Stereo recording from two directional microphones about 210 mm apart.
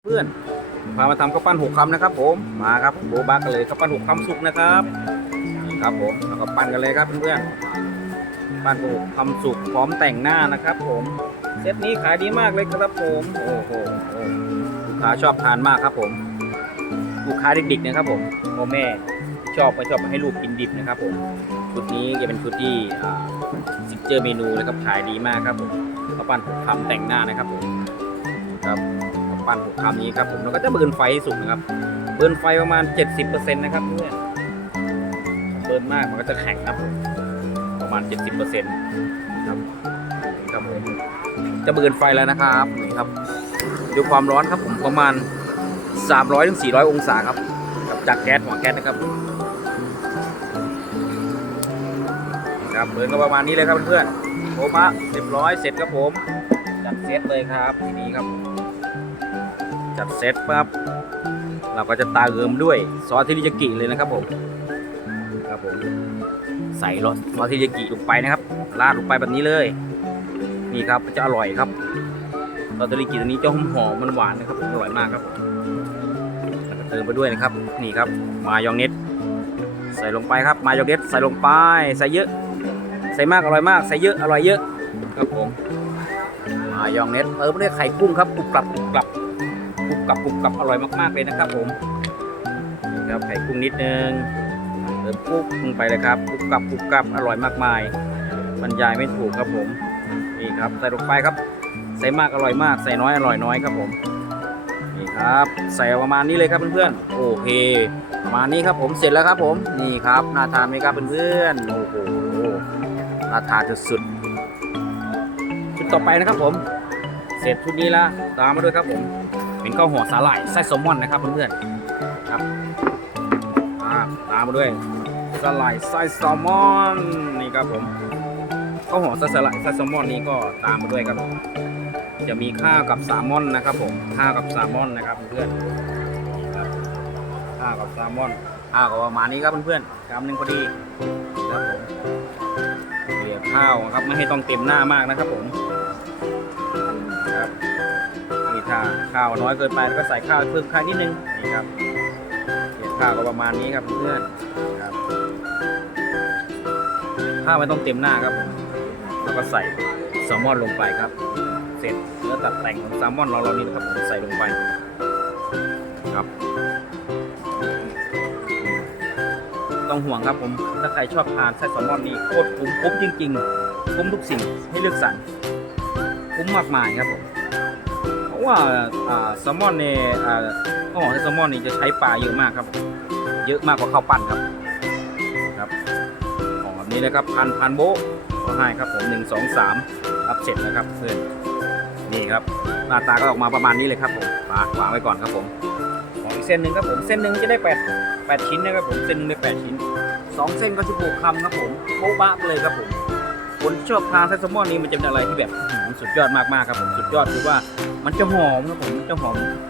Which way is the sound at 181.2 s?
20° right (ahead or behind).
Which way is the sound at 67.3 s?
10° right (ahead or behind).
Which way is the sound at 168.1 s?
Centre (ahead or behind).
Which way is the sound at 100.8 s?
10° right (ahead or behind).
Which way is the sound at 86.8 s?
15° right (ahead or behind).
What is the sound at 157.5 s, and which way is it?
Speech, 25° right (ahead or behind).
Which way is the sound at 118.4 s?
50° right (ahead or behind).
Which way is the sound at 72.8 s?
35° right (ahead or behind).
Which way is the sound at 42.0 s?
25° right (ahead or behind).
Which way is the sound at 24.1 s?
25° right (ahead or behind).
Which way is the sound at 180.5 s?
Centre (ahead or behind).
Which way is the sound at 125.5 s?
25° right (ahead or behind).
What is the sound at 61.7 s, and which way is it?
Speech, 10° right (ahead or behind).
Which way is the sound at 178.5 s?
20° right (ahead or behind).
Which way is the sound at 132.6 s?
30° right (ahead or behind).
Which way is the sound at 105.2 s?
15° right (ahead or behind).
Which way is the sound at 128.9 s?
20° right (ahead or behind).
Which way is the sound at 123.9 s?
40° right (ahead or behind).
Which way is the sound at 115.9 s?
25° right (ahead or behind).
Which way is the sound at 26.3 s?
30° right (ahead or behind).